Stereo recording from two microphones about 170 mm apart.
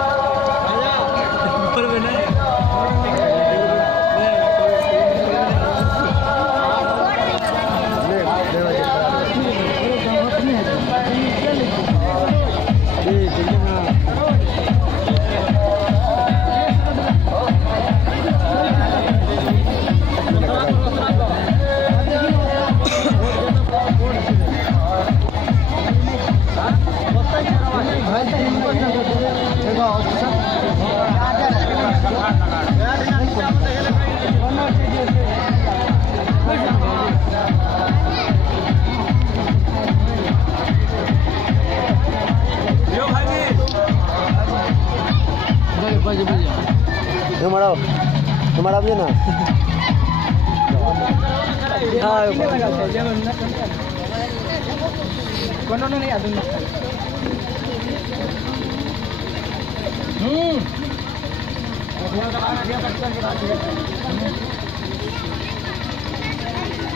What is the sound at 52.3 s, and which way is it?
Speech, 15° right (ahead or behind).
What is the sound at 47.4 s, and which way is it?
Speech, 30° right (ahead or behind).